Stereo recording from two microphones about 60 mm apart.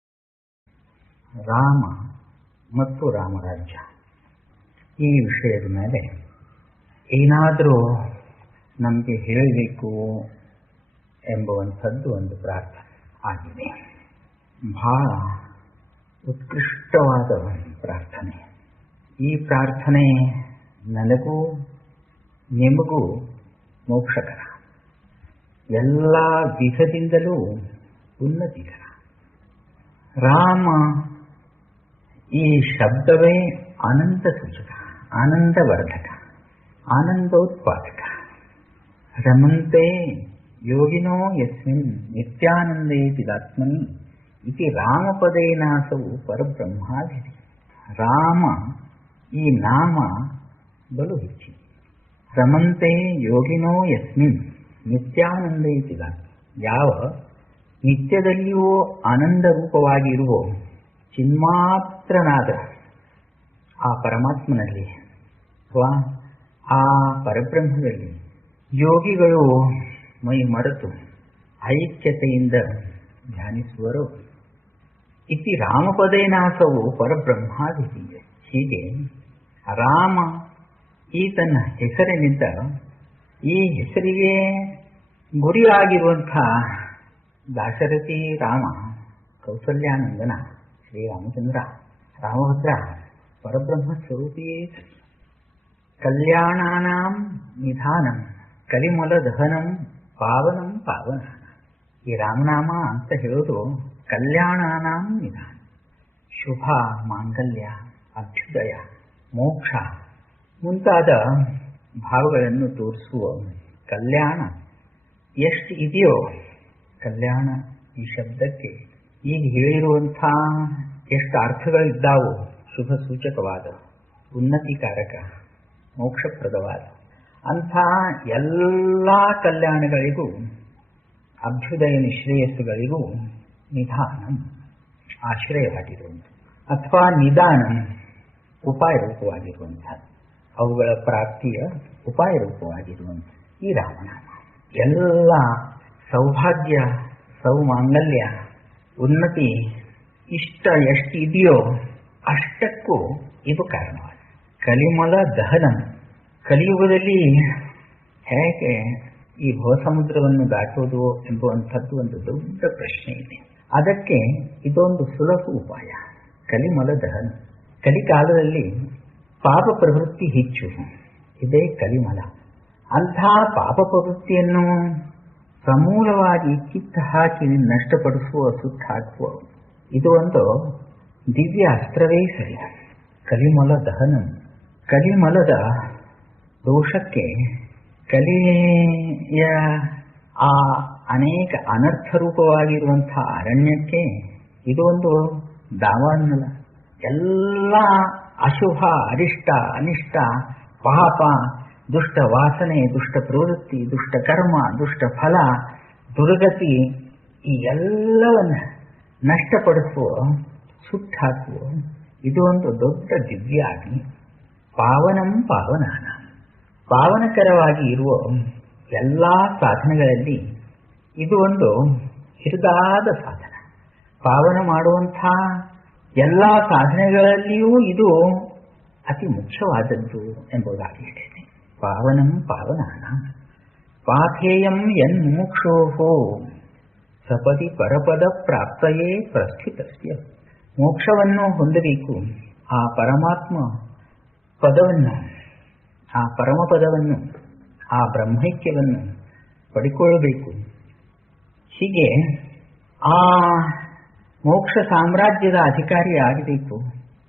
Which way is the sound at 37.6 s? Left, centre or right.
Centre.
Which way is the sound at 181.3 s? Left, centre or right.
Centre.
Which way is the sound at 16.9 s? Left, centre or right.
Centre.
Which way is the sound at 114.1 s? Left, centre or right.
Centre.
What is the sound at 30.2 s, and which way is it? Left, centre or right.
Mantra, left.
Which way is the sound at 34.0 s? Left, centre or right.
Centre.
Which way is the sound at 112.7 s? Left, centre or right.
Left.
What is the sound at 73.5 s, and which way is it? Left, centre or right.
A man's voice, left.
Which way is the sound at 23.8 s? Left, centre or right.
Centre.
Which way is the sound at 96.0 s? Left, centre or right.
Centre.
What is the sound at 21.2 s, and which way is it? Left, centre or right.
Speech, left.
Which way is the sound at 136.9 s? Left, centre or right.
Left.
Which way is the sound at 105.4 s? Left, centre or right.
Left.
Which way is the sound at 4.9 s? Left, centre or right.
Centre.